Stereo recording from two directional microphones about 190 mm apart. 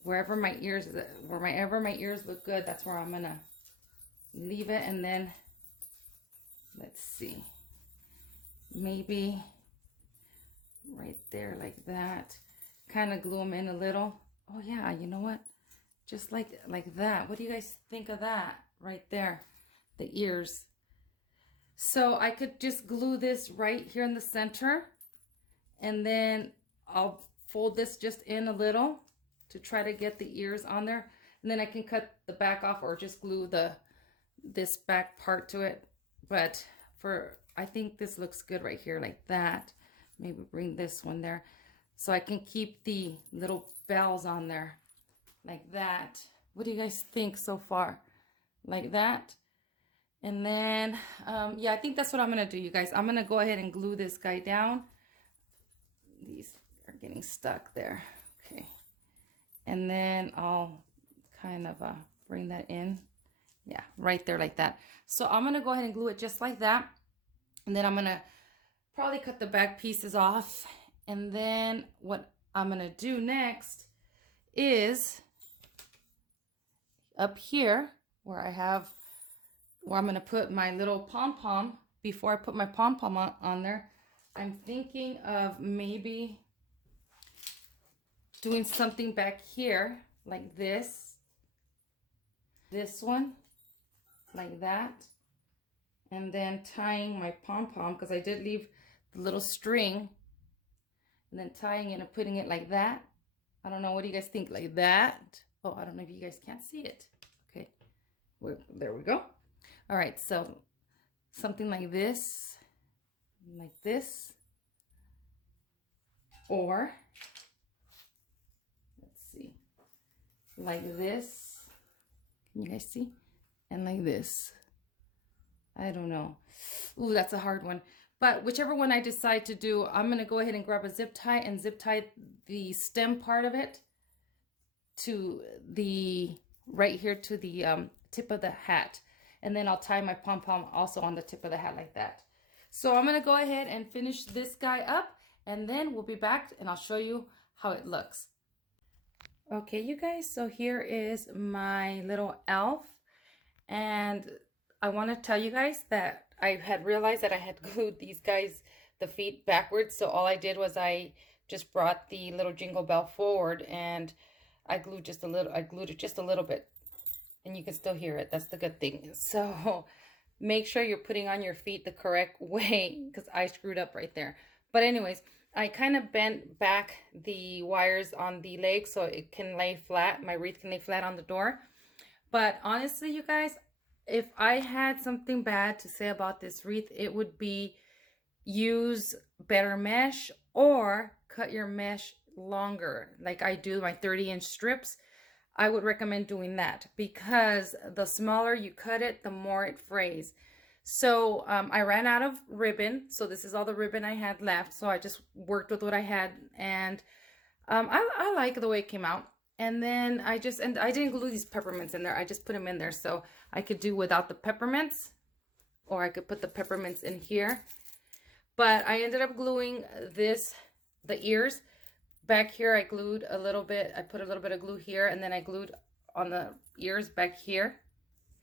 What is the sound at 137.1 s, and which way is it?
A woman's voice, 50° left (ahead or behind).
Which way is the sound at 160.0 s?
5° right (ahead or behind).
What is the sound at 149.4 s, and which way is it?
A woman's voice, 5° right (ahead or behind).